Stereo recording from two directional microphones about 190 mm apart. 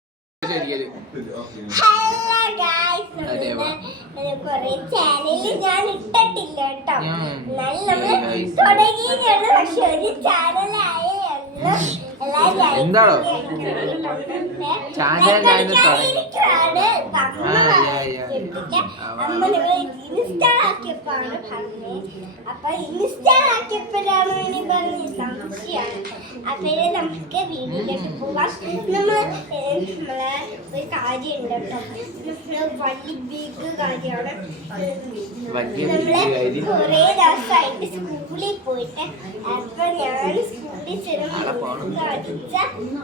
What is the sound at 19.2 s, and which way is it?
A child's voice, 25° right (ahead or behind).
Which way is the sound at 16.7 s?
20° right (ahead or behind).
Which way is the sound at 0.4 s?
20° right (ahead or behind).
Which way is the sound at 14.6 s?
20° right (ahead or behind).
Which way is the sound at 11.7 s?
40° right (ahead or behind).